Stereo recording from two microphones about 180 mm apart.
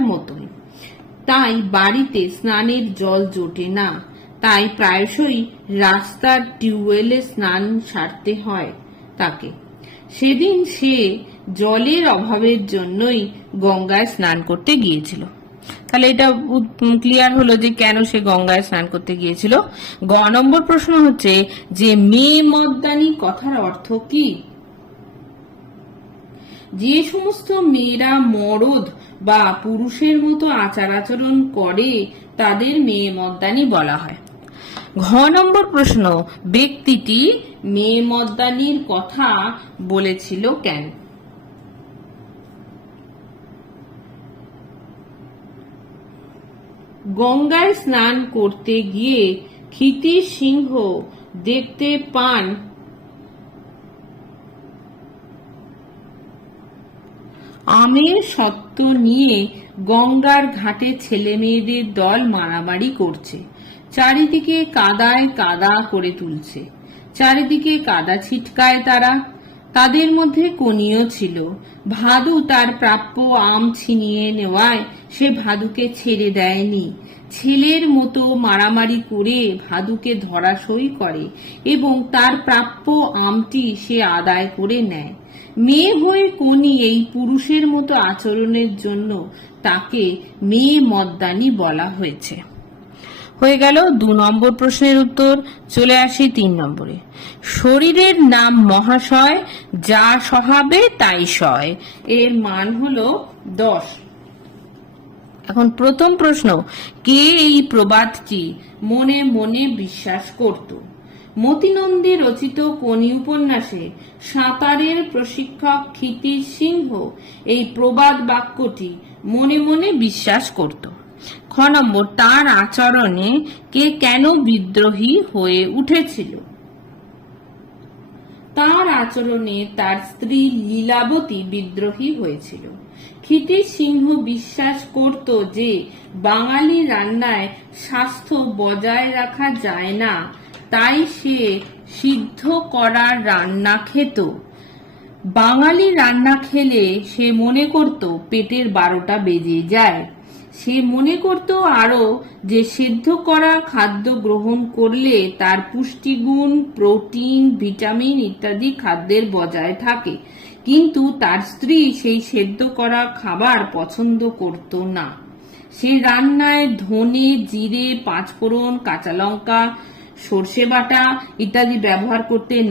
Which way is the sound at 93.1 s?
70° left (ahead or behind).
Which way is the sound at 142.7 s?
65° left (ahead or behind).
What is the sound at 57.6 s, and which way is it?
A woman's voice, 50° left (ahead or behind).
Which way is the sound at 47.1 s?
45° left (ahead or behind).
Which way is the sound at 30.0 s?
65° left (ahead or behind).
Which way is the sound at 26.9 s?
60° left (ahead or behind).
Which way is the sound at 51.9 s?
45° left (ahead or behind).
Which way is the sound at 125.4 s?
65° left (ahead or behind).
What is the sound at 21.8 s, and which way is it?
A woman's voice, 70° left (ahead or behind).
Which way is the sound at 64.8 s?
55° left (ahead or behind).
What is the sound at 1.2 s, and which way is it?
A woman's voice, 45° left (ahead or behind).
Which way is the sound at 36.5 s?
70° left (ahead or behind).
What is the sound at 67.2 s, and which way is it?
A woman's voice, 50° left (ahead or behind).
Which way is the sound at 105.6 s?
70° left (ahead or behind).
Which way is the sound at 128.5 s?
65° left (ahead or behind).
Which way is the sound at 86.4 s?
50° left (ahead or behind).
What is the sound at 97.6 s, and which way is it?
A woman's voice, 70° left (ahead or behind).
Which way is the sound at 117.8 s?
65° left (ahead or behind).